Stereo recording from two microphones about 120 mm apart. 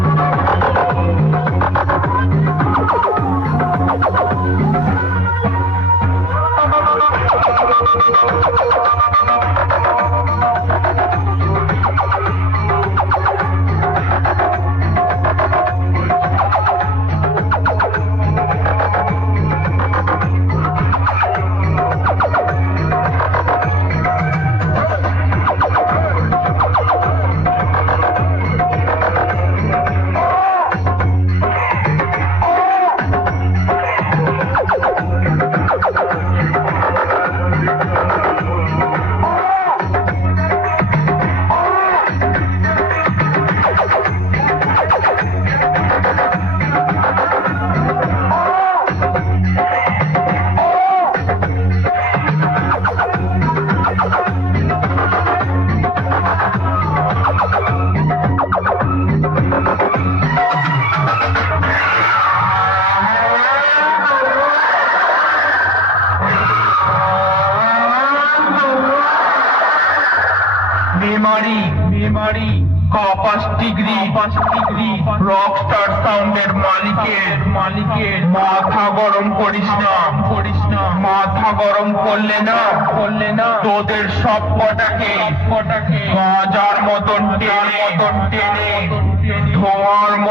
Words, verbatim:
Memari Memari কপাস degree পাঁচ degree Rockstar সাউন্ডের মালিকের মালিকের মাথা গরম করিস না করিস না মাথা গরম করলে না করলে না তোদের সব কটাকে কটাকে গাজার মতন টেনে মতন টেনে ধোঁয়ার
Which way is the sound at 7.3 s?
50° right (ahead or behind).